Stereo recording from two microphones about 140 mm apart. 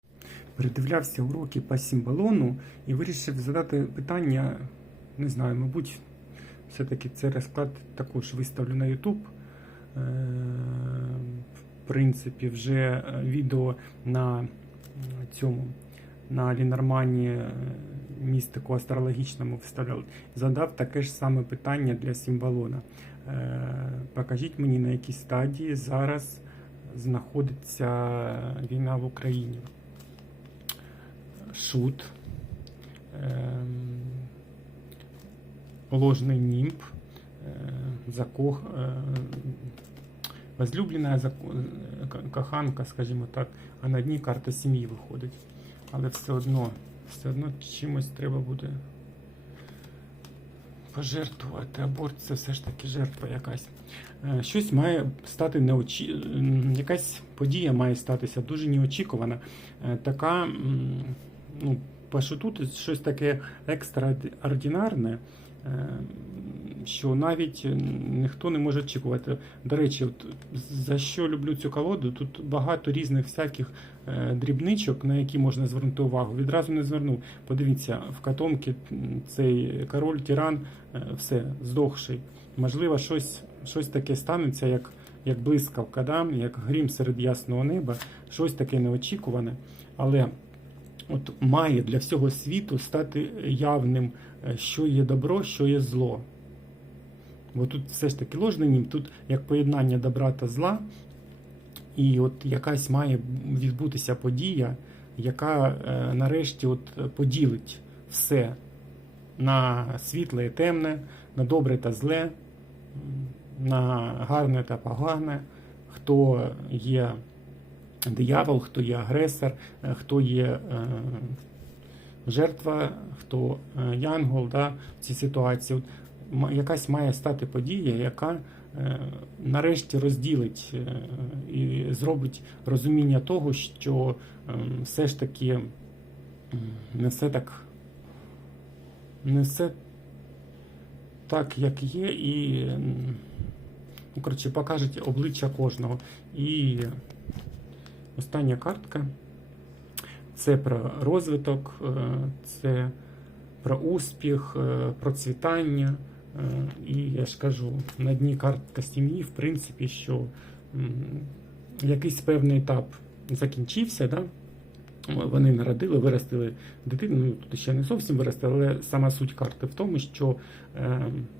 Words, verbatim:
Передивлявся уроки по символону і вирішив задати питання, не знаю, мабуть, все-таки цей розклад також виставлю на YouTube. В принципі, вже відео на цьому, на Лінормані містику астрологічному виставляв. Задав таке ж саме питання для символона. Покажіть мені, на якій стадії зараз знаходиться війна в Україні. Шут, ложний нимб, закох, возлюблена коханка, скажімо так, а на дні карта сім'ї виходить. Але все одно, все одно чимось треба буде пожертвувати. Аборт – це все ж таки жертва якась. Щось має стати неочі... якась подія має статися дуже неочікувана. Така, ну, по шуту, щось таке екстраординарне, що навіть ніхто не може очікувати. До речі, от, за що люблю цю колоду, тут багато різних всяких е, дрібничок, на які можна звернути увагу. Відразу не звернув. Подивіться, в котомці цей король, тиран, е, все, здохший. Можливо, щось, щось таке станеться, як, як блискавка, да? Як грім серед ясного неба, щось таке неочікуване. Але от має для всього світу стати явним, що є добро, що є зло. Бо тут все ж таки ложний нимб, тут як поєднання добра та зла, і от якась має відбутися подія, яка е, нарешті от поділить все на світле і темне, на добре та зле, на гарне та погане, хто є диявол, хто є агресор, хто є е, жертва, хто е, янгол, да, в цій ситуації. Якась має стати подія, яка е, нарешті розділить е, і зробить розуміння того, що е, все ж таки е, не все так, не все так, як є, і, ну, коротше, покажуть обличчя кожного. І остання картка – це про розвиток, це про успіх, процвітання. І я ж кажу, на дні картка сім'ї, в принципі, що якийсь певний етап закінчився, да? Вони народили, виростили дитину, ну, тут ще не зовсім виростили, але сама суть карти в тому, що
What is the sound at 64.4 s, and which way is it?
Speech, 15° right (ahead or behind).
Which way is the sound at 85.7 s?
15° right (ahead or behind).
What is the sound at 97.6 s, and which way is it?
Speech, 10° right (ahead or behind).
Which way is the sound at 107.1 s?
10° right (ahead or behind).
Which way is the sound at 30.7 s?
10° right (ahead or behind).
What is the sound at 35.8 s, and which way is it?
Speech, 10° right (ahead or behind).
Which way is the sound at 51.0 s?
10° right (ahead or behind).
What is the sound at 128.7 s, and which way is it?
Speech, 10° right (ahead or behind).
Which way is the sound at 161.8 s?
15° right (ahead or behind).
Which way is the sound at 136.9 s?
15° right (ahead or behind).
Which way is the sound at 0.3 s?
20° right (ahead or behind).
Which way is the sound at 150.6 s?
15° right (ahead or behind).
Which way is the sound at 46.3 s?
10° right (ahead or behind).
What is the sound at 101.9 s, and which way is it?
Speech, 10° right (ahead or behind).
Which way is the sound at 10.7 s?
15° right (ahead or behind).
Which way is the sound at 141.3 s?
15° right (ahead or behind).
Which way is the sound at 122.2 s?
10° right (ahead or behind).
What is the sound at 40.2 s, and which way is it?
Speech, 10° right (ahead or behind).